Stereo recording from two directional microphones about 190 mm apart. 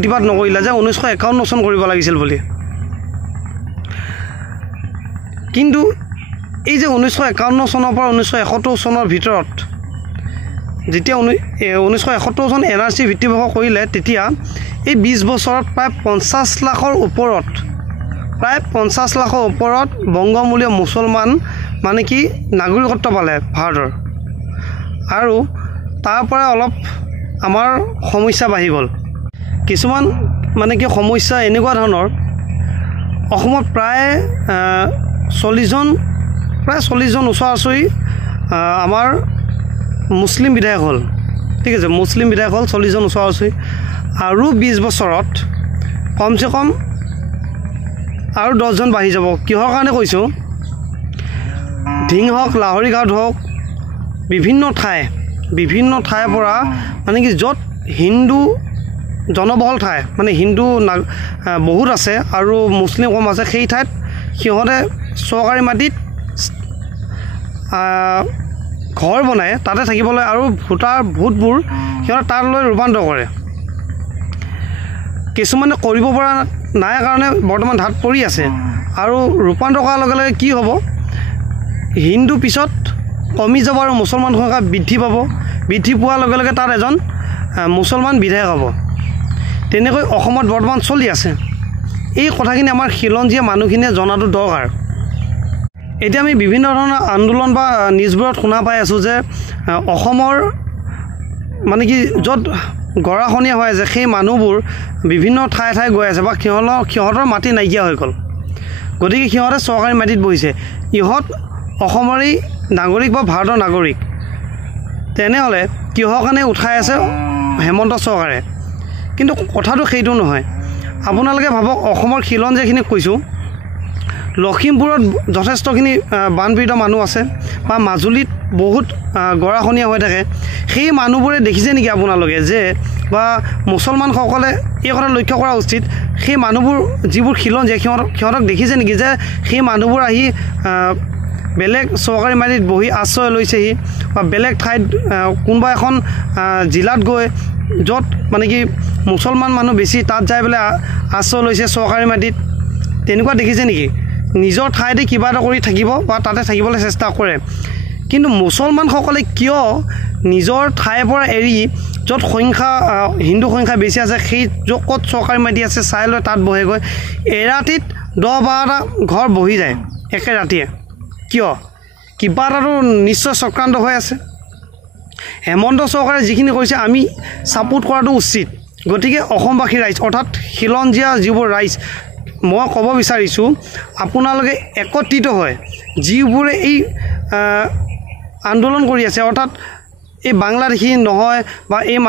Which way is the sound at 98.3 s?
20° right (ahead or behind).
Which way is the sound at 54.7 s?
15° right (ahead or behind).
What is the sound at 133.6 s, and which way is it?
Speech, 30° right (ahead or behind).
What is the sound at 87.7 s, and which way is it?
Speech, 25° right (ahead or behind).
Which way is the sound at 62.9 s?
10° right (ahead or behind).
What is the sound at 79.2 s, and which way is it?
Speech, 25° right (ahead or behind).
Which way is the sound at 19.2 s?
25° right (ahead or behind).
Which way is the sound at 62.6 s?
30° right (ahead or behind).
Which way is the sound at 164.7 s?
25° right (ahead or behind).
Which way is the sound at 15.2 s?
25° right (ahead or behind).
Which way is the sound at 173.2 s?
20° right (ahead or behind).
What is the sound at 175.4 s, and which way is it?
Speech, 10° right (ahead or behind).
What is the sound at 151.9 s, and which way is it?
Speech, 5° right (ahead or behind).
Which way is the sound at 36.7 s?
25° right (ahead or behind).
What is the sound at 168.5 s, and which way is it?
Speech, 20° right (ahead or behind).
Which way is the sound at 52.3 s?
10° right (ahead or behind).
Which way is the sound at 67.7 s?
10° right (ahead or behind).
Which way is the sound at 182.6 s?
25° right (ahead or behind).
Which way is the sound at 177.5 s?
25° right (ahead or behind).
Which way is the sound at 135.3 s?
20° right (ahead or behind).